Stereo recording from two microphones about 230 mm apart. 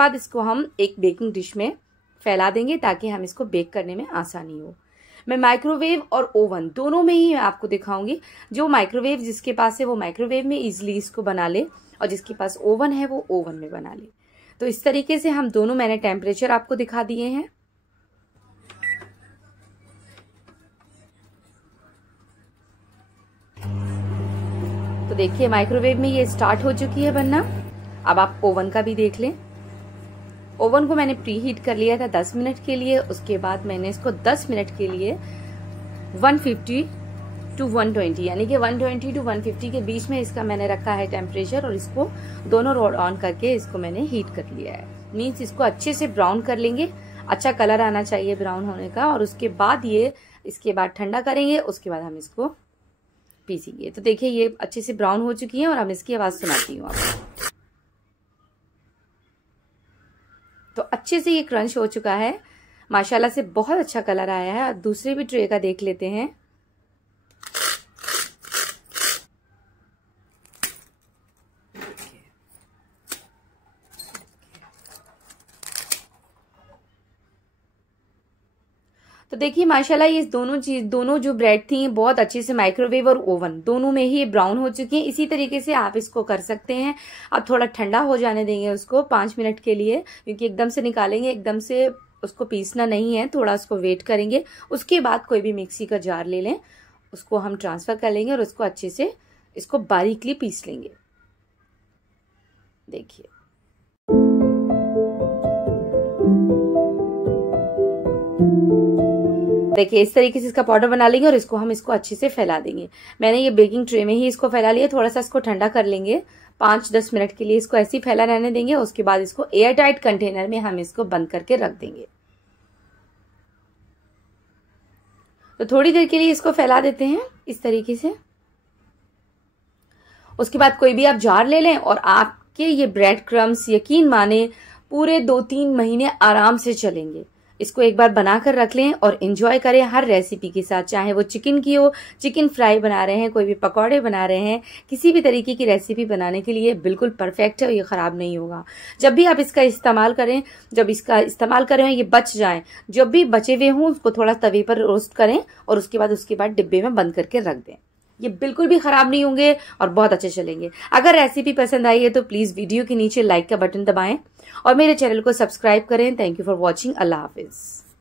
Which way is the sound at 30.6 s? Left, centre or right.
Centre.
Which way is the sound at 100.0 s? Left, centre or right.
Centre.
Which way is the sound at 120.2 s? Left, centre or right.
Centre.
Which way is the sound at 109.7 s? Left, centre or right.
Centre.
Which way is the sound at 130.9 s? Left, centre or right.
Left.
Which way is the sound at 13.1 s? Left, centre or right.
Centre.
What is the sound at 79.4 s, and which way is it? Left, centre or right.
Speech, centre.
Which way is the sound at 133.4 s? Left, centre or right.
Left.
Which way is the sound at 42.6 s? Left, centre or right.
Left.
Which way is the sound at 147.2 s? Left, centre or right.
Centre.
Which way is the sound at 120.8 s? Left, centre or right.
Left.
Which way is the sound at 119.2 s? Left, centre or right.
Left.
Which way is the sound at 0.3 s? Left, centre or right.
Centre.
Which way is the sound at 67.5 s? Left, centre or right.
Centre.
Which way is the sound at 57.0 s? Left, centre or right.
Centre.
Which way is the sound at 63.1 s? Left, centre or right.
Centre.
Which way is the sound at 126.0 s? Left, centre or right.
Centre.